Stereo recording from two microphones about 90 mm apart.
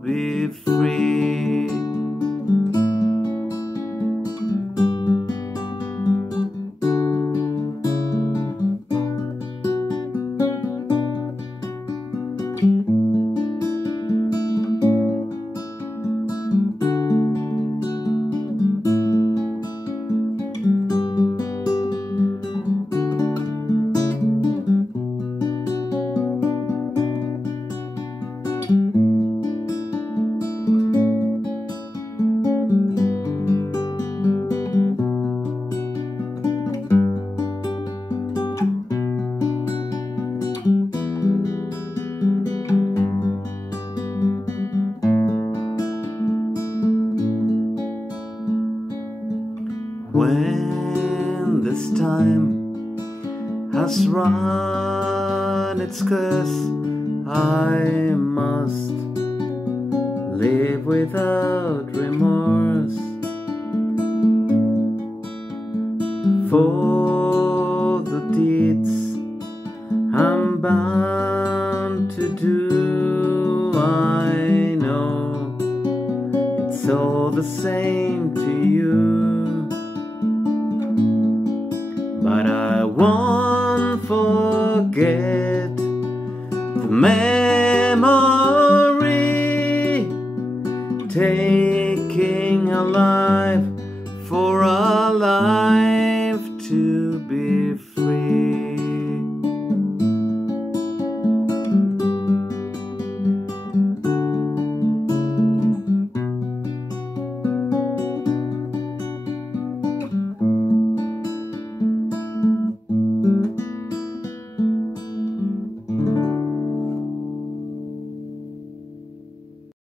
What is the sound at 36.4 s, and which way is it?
Music, 50° left (ahead or behind).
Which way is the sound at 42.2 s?
40° left (ahead or behind).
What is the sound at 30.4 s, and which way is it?
Music, 45° left (ahead or behind).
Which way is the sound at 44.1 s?
35° left (ahead or behind).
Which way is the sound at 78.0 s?
25° left (ahead or behind).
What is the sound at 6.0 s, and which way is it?
Guitar, 40° left (ahead or behind).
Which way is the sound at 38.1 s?
40° left (ahead or behind).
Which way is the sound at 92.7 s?
25° left (ahead or behind).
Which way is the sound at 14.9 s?
35° left (ahead or behind).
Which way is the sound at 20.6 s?
45° left (ahead or behind).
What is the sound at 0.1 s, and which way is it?
Music, 5° left (ahead or behind).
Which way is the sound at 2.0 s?
45° left (ahead or behind).